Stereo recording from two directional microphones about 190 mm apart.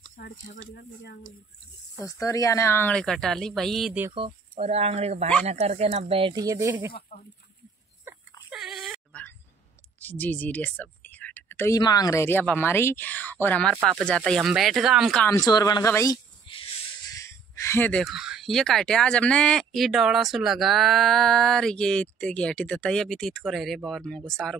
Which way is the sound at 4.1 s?
30° right (ahead or behind).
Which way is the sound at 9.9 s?
10° left (ahead or behind).